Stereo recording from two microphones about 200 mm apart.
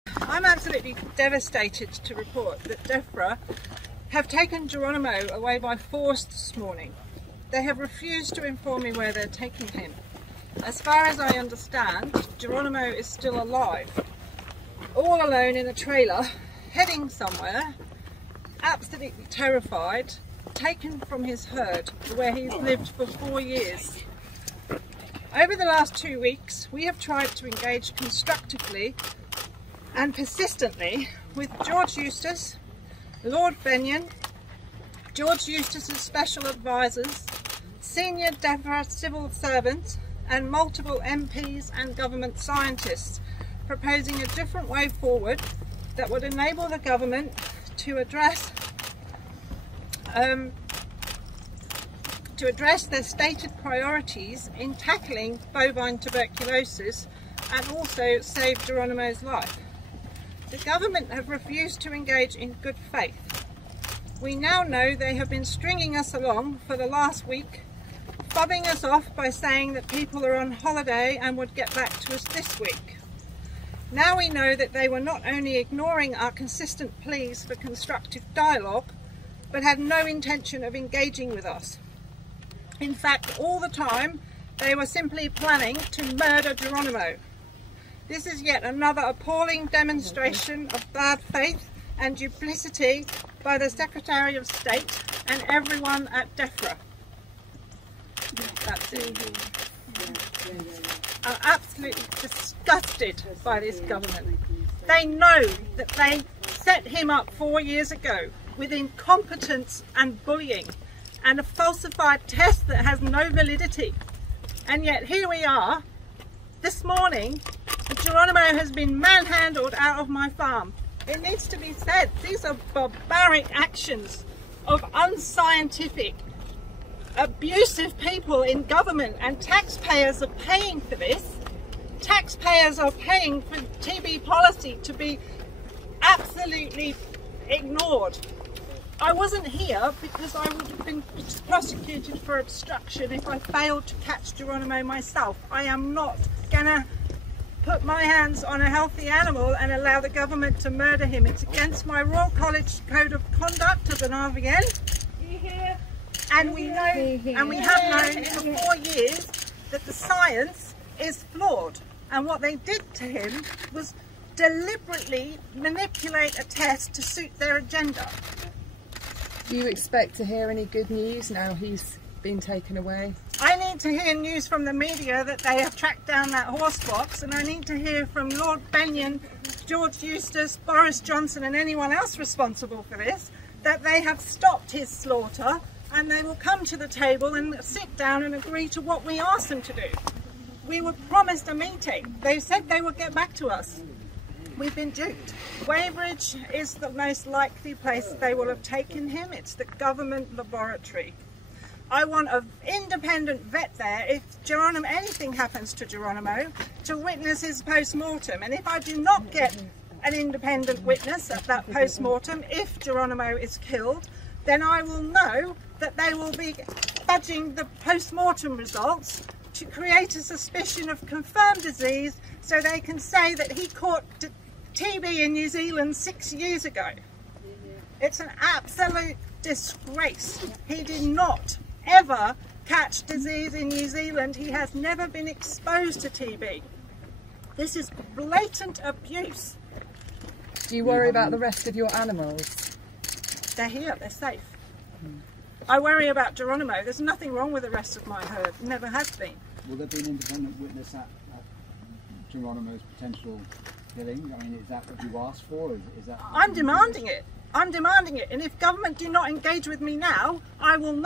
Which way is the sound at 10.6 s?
Centre (ahead or behind).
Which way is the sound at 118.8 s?
Centre (ahead or behind).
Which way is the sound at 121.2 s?
10° right (ahead or behind).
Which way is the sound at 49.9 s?
Centre (ahead or behind).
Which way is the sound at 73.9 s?
Centre (ahead or behind).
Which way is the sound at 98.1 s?
10° left (ahead or behind).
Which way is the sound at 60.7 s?
Centre (ahead or behind).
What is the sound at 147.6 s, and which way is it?
Speech, 5° right (ahead or behind).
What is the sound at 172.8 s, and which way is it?
Speech, 45° left (ahead or behind).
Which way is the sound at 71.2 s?
Centre (ahead or behind).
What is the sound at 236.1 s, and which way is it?
Speech, 10° left (ahead or behind).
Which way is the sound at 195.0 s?
Centre (ahead or behind).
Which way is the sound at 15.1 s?
Centre (ahead or behind).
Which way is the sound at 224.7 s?
Centre (ahead or behind).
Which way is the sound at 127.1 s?
Centre (ahead or behind).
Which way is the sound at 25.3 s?
5° right (ahead or behind).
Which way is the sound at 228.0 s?
Centre (ahead or behind).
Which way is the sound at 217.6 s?
Centre (ahead or behind).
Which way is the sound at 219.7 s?
Centre (ahead or behind).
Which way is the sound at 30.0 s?
Centre (ahead or behind).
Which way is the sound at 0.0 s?
Centre (ahead or behind).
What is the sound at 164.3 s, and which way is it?
Speech, centre (ahead or behind).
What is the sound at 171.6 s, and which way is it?
Speech, 90° left.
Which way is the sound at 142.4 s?
5° right (ahead or behind).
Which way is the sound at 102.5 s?
Centre (ahead or behind).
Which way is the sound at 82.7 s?
Centre (ahead or behind).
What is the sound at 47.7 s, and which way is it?
Speech, centre (ahead or behind).